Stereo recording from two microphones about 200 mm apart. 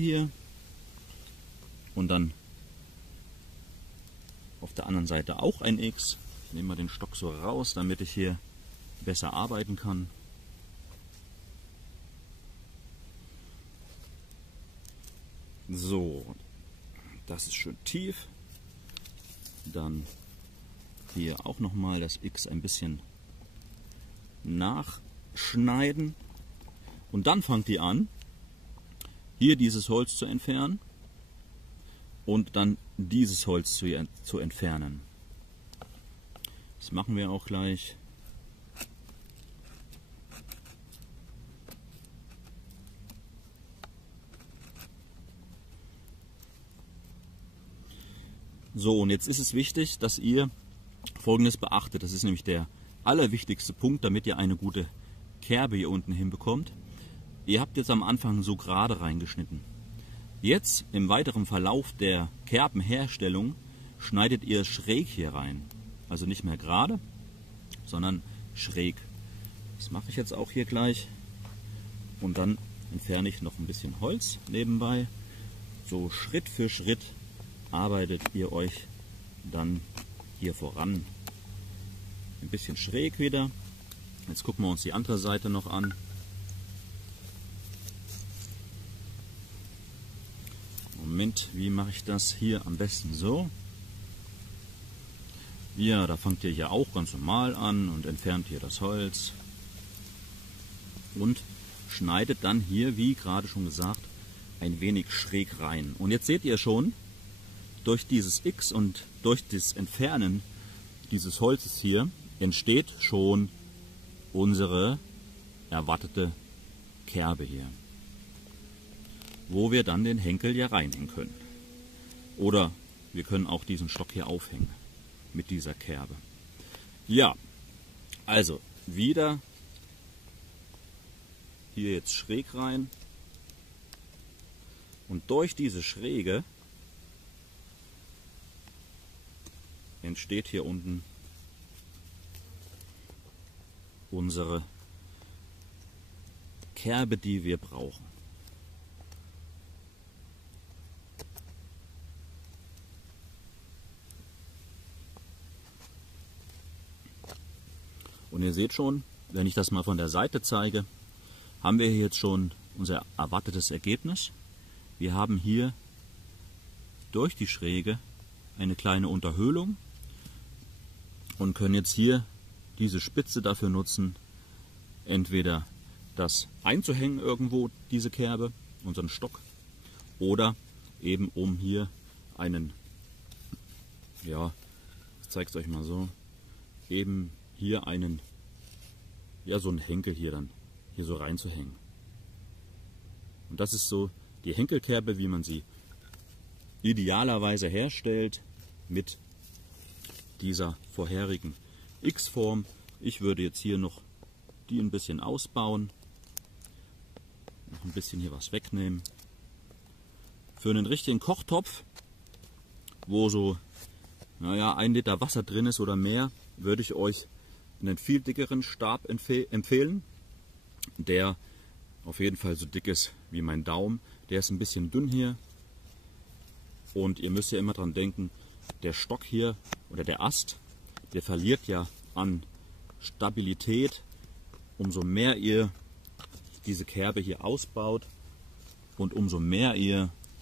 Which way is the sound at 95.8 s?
30° right (ahead or behind).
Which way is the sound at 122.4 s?
30° right (ahead or behind).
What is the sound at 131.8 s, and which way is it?
Speech, 35° right (ahead or behind).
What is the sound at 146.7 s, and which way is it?
Speech, 30° right (ahead or behind).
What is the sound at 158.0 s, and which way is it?
Speech, 20° right (ahead or behind).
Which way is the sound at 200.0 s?
25° right (ahead or behind).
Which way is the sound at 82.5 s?
35° right (ahead or behind).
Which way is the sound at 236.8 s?
30° right (ahead or behind).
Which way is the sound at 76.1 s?
40° right (ahead or behind).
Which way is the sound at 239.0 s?
30° right (ahead or behind).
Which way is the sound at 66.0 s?
35° right (ahead or behind).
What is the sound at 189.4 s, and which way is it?
Speech, 25° right (ahead or behind).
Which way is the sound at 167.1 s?
30° right (ahead or behind).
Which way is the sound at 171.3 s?
25° right (ahead or behind).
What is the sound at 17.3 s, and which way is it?
Speech, 35° right (ahead or behind).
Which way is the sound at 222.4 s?
25° right (ahead or behind).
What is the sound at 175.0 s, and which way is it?
Speech, 25° right (ahead or behind).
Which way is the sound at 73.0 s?
35° right (ahead or behind).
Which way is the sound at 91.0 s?
30° right (ahead or behind).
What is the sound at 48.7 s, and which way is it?
Speech, 35° right (ahead or behind).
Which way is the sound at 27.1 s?
35° right (ahead or behind).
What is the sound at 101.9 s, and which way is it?
Speech, 35° right (ahead or behind).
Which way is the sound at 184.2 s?
25° right (ahead or behind).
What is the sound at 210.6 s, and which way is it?
Speech, 30° right (ahead or behind).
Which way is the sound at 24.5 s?
35° right (ahead or behind).